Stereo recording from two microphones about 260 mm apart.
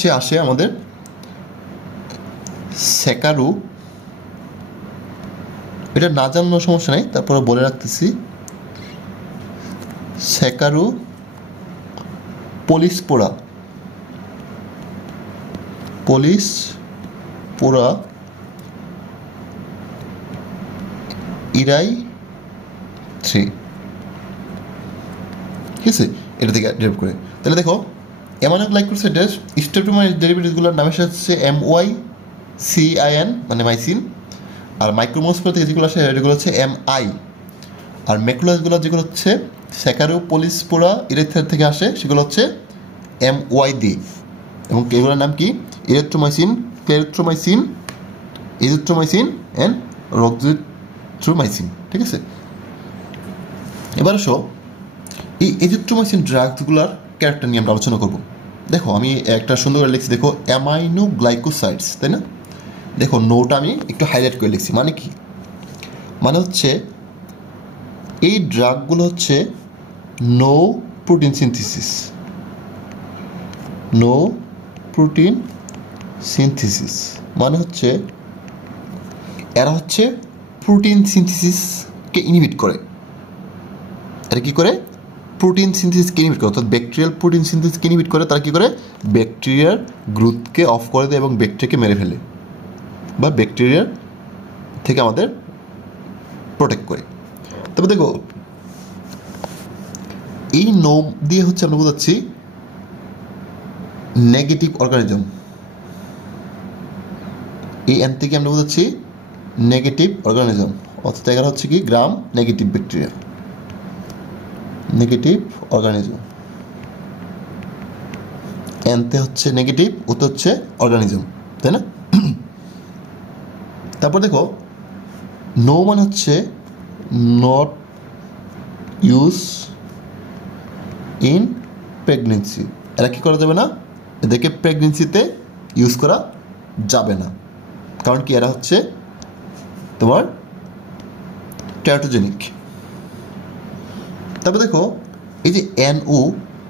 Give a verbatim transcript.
আসে আমাদের সেকারু, এটা না জানানোর সমস্যা নেই, তারপরে বলে রাখতেছি সেকারু পলিসপোরা, পলিসপোরা ইরাই থ্রি, ঠিক আছে, এটা থেকে ডেরিভ করে। তাহলে দেখো এমন এক লাইক করছে ড্যাশ স্টেপটোমার ডেরিভেটিভসগুলোর নামের সাথে হচ্ছে M Y C I N মানে মাইসিন, আর মাইক্রোমোলসপোরা থেকে যেগুলো আসে এগুলো হচ্ছে এম আই, আর ম্যাকুলাসগুলো যেগুলো হচ্ছে সেকারু পলিসপোরা ইরেথ্রিয়া থেকে আসে সেগুলো হচ্ছে এম ওয়াই ডি, এবং এগুলোর নাম কি ইরেথ্রোমাইসিন, ক্লেরিথ্রোমাইসিন, ইজিথ্রোমাইসিন অ্যান্ড রক্সিথ্রোমাইসিন, ঠিক আছে। এবার আসো এই ইজিথ্রোমাইসিন ড্রাগসগুলোর ক্যারেক্টার নিয়ে আমরা আলোচনা করব। দেখো আমি একটা সুন্দর করে লিখছি, দেখো অ্যামাইনো গ্লাইকোসাইডস, তাই না? দেখো নোটা আমি একটু হাইলাইট করে লিখছি, মানে কি, মানে হচ্ছে এই ড্রাগগুলো হচ্ছে no protein synthesis, no protein synthesis মানে হচ্ছে এরা হচ্ছে প্রোটিন সিনথেসিসকে ইনহিবিট করে, এরা কী করে প্রোটিন সিনথেসিসকে ইনহিবিট করে, অর্থাৎ ব্যাকটেরিয়াল প্রোটিন সিনথেসিসকে ইনহিবিট করে, তারা কী করে ব্যাকটেরিয়ার গ্রোথকে অফ করে দেয় এবং ব্যাকটেরিয়াকে মেরে ফেলে বা ব্যাকটেরিয়ার থেকে আমাদের প্রোটেক্ট করে। তবে দেখো এই নোম দিয়ে হচ্ছে আমরা বোঝাচ্ছি নেগেটিভ অর্গানিজম, এই এন থেকে আমরা বোঝাচ্ছি নেগেটিভ অর্গানিজম, অর্থাৎ এখানে হচ্ছে কি gram negative bacteria, negative organism, এনতে হচ্ছে নেগেটিভ, ওতে হচ্ছে অর্গানিজম, তাই না? তারপর দেখো নো মানে হচ্ছে নট ইউজ ইন প্রেগনেন্সি, এরা কী করা যাবে না, এদেরকে প্রেগনেন্সিতে ইউজ করা যাবে না, কারণ কি এরা হচ্ছে তোমার টেরাটোজেনিক। তারপর দেখো এই যে এনও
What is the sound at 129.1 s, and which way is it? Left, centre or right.
Speech, left.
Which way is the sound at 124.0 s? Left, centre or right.
Left.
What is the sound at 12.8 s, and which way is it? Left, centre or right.
Speech, left.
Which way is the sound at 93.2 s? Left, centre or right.
Left.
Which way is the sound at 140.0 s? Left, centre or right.
Left.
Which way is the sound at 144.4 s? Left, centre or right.
Left.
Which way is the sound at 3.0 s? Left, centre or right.
Left.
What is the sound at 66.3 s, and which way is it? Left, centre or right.
Speech, left.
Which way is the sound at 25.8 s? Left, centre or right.
Left.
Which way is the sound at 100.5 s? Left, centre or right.
Left.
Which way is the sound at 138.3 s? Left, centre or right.
Left.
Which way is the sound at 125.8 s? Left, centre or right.
Left.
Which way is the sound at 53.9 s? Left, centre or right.
Left.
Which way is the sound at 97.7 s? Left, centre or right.
Left.